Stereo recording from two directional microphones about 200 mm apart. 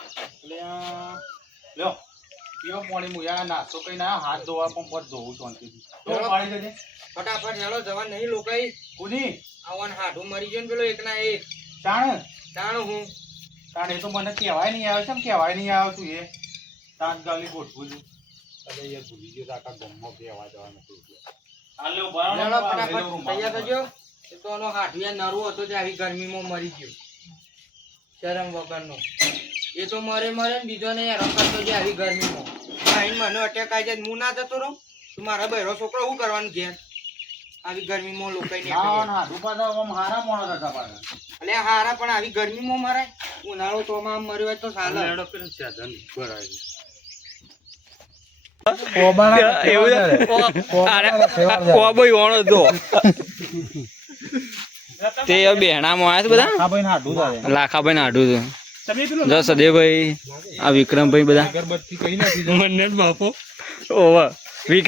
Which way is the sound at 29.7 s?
5° right (ahead or behind).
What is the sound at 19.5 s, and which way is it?
Speech, centre (ahead or behind).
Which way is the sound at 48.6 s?
5° right (ahead or behind).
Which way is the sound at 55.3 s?
Centre (ahead or behind).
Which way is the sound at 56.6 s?
10° right (ahead or behind).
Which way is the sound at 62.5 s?
40° right (ahead or behind).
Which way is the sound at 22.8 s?
5° right (ahead or behind).